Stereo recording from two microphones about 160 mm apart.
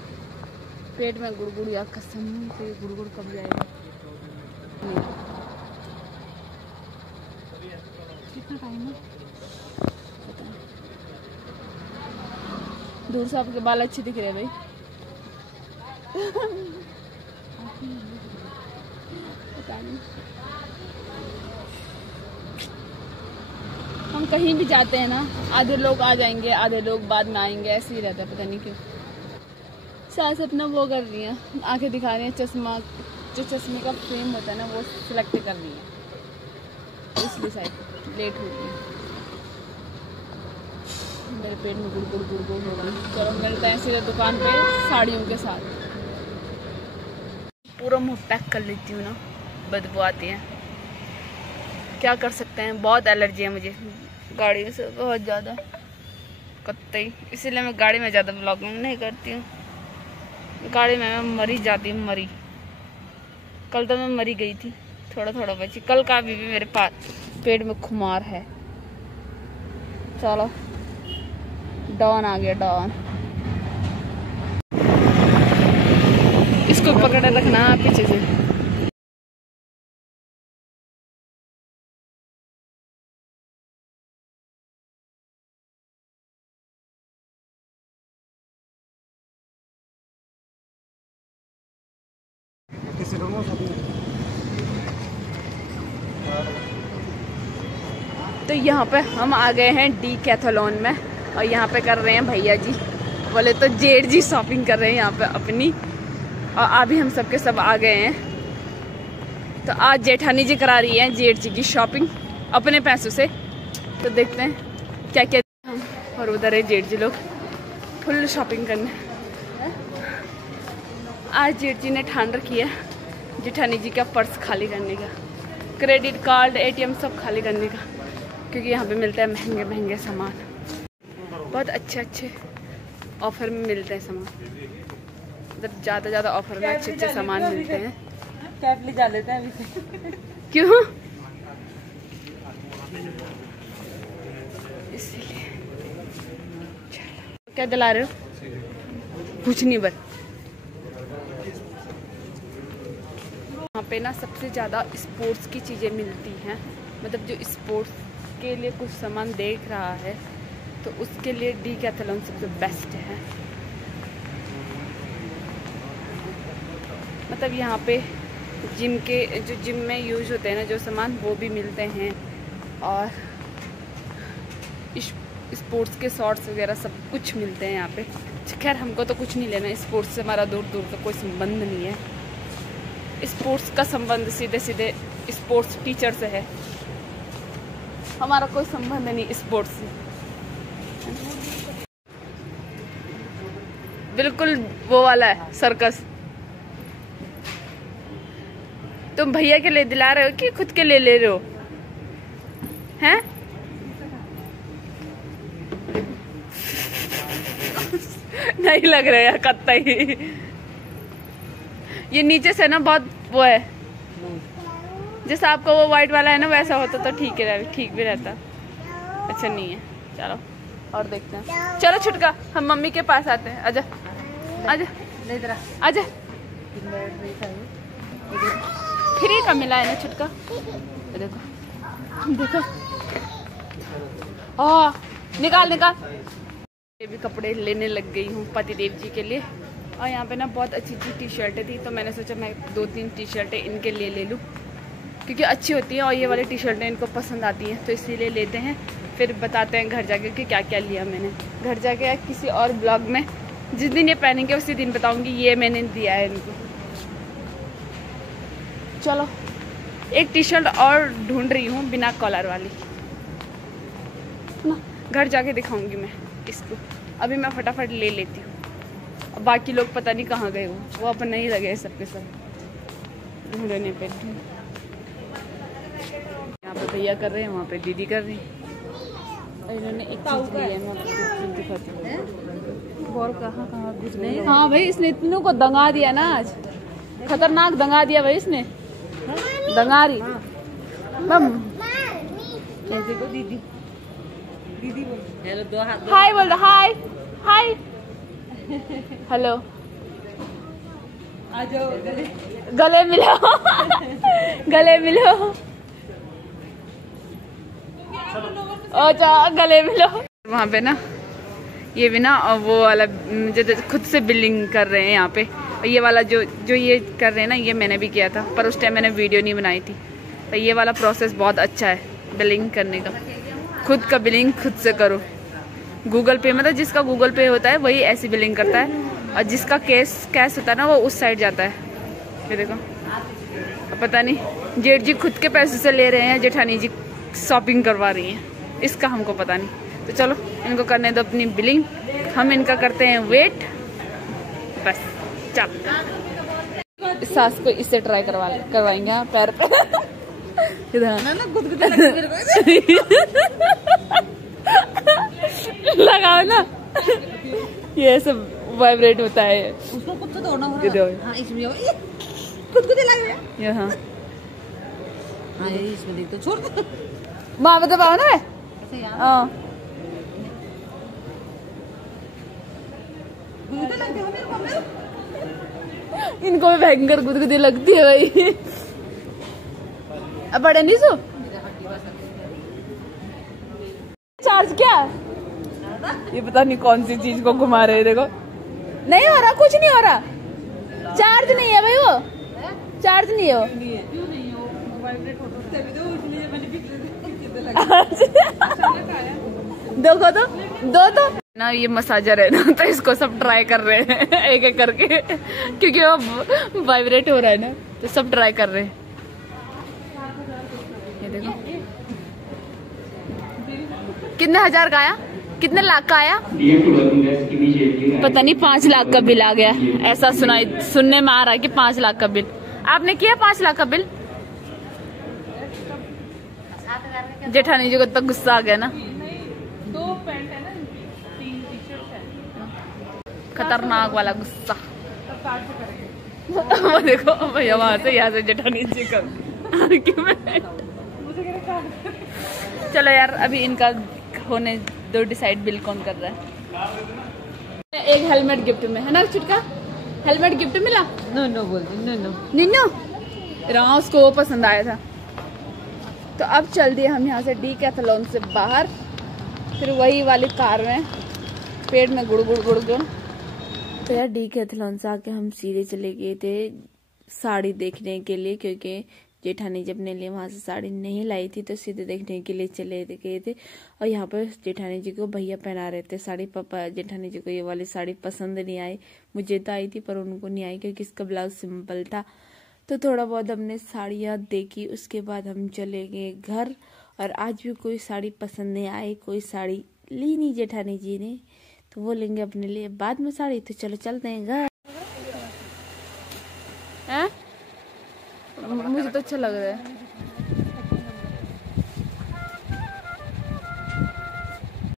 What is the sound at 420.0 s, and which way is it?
A woman's voice, 40° right (ahead or behind).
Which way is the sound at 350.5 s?
20° right (ahead or behind).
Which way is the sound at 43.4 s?
35° right (ahead or behind).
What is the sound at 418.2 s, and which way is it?
Speech, 45° right (ahead or behind).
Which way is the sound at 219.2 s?
10° right (ahead or behind).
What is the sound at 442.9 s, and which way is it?
A woman's voice, 15° right (ahead or behind).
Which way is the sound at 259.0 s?
20° right (ahead or behind).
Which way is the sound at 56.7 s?
Centre (ahead or behind).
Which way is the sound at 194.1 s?
15° right (ahead or behind).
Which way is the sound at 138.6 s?
90° right.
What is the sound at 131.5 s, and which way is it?
A woman's voice, 5° right (ahead or behind).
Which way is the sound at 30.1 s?
35° right (ahead or behind).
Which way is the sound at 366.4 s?
40° right (ahead or behind).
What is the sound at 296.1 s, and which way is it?
A woman's voice, 15° right (ahead or behind).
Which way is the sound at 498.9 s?
Centre (ahead or behind).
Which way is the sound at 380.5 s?
20° right (ahead or behind).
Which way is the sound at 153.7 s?
5° left (ahead or behind).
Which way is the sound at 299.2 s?
15° right (ahead or behind).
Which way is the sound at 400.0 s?
20° right (ahead or behind).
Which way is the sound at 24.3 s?
35° right (ahead or behind).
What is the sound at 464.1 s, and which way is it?
A woman's voice, 15° left (ahead or behind).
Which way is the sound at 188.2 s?
10° right (ahead or behind).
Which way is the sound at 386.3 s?
15° right (ahead or behind).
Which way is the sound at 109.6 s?
10° right (ahead or behind).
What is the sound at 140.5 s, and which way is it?
A woman's voice, 20° right (ahead or behind).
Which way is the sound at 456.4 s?
20° right (ahead or behind).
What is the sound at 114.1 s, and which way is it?
Speech, 10° right (ahead or behind).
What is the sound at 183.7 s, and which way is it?
Speech, 10° right (ahead or behind).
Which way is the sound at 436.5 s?
20° right (ahead or behind).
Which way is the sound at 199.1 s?
15° right (ahead or behind).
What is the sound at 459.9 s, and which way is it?
Speech, 25° right (ahead or behind).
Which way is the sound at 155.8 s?
Centre (ahead or behind).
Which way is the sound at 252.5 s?
20° right (ahead or behind).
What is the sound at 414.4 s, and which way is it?
A woman's voice, 20° right (ahead or behind).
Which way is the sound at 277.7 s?
20° right (ahead or behind).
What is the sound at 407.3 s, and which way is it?
A woman's voice, 50° right (ahead or behind).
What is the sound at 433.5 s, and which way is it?
A woman's voice, 10° right (ahead or behind).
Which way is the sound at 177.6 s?
5° left (ahead or behind).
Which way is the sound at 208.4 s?
15° right (ahead or behind).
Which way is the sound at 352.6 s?
5° right (ahead or behind).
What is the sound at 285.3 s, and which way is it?
A woman's voice, 20° right (ahead or behind).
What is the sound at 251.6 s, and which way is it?
Speech, 15° right (ahead or behind).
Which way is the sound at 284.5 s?
65° right (ahead or behind).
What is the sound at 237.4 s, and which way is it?
Speech, 5° right (ahead or behind).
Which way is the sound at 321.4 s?
10° right (ahead or behind).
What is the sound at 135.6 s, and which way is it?
A woman's voice, 5° right (ahead or behind).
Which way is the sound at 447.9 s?
40° right (ahead or behind).